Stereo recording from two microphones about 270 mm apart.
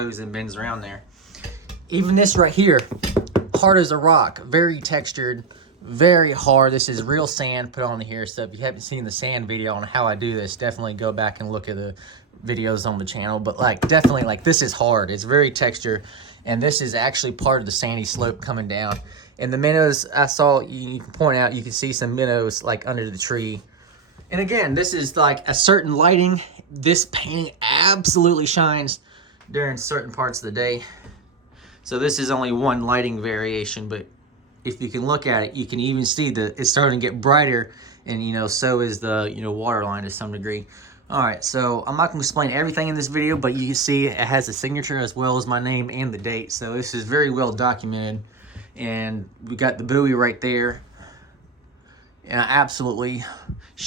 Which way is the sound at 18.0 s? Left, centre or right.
Centre.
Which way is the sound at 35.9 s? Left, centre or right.
Centre.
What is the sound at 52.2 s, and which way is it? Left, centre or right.
Speech, centre.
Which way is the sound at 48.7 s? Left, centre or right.
Centre.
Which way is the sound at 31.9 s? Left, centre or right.
Centre.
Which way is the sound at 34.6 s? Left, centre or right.
Centre.